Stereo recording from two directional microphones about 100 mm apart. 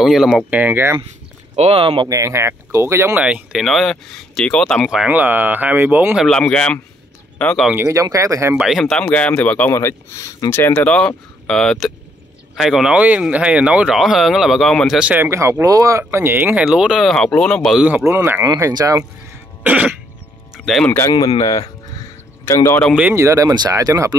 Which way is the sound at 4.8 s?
10° right (ahead or behind).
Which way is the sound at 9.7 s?
25° left (ahead or behind).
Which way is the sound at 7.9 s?
30° right (ahead or behind).